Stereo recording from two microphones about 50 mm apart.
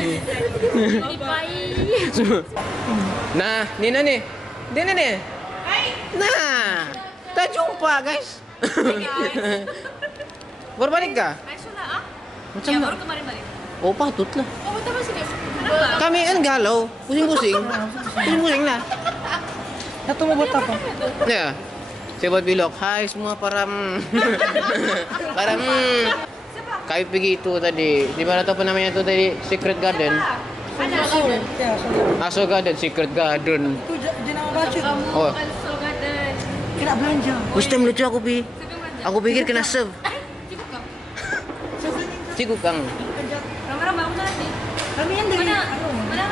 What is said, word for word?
Nah, ni na ni. Dia na ni. Nah, tak jumpa guys. Baru balik kah? Macam ya, baru kemarin balik. Oh, patut lah. Oh, betul masih dia. Kami kan galau, pusing-pusing. Pusing-pusing lah. Satu mau buat apa? Ya. Saya buat vlog. Hai semua para para kami pergi itu tadi. Di mana tahu apa namanya itu tadi? Secret Garden. Aso Garden, Secret Garden. Itu jenama baca. Oh. Aso Garden. Kena belanja. Ustaz lucu aku pi. Aku pikir kena serve. Cikgu Kang. Cikgu Kang. Ramai-ramai mana ni? Kami yang dari mana?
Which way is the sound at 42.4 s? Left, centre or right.
Centre.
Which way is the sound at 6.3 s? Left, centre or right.
Left.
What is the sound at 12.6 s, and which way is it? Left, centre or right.
A woman's voice, centre.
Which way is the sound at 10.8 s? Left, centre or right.
Centre.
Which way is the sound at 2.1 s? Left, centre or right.
Centre.